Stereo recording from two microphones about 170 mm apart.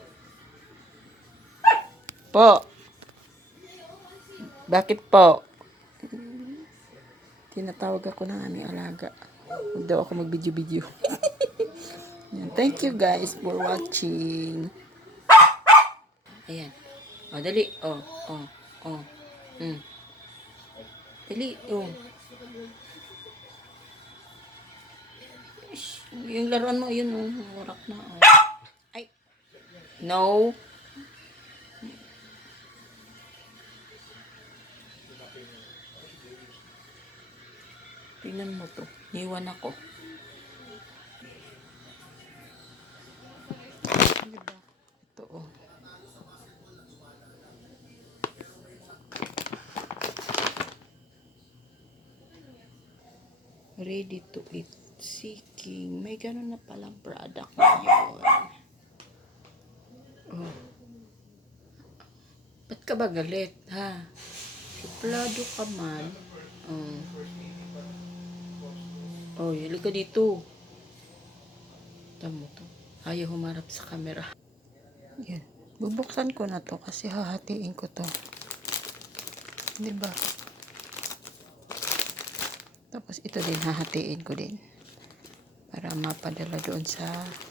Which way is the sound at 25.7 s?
5° right (ahead or behind).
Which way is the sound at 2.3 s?
5° right (ahead or behind).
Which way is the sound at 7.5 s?
15° right (ahead or behind).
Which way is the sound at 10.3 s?
20° right (ahead or behind).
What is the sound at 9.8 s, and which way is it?
Speech, 20° right (ahead or behind).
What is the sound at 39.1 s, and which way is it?
Speech, 10° left (ahead or behind).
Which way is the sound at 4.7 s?
5° right (ahead or behind).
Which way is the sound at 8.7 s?
10° left (ahead or behind).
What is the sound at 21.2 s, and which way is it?
Speech, 5° right (ahead or behind).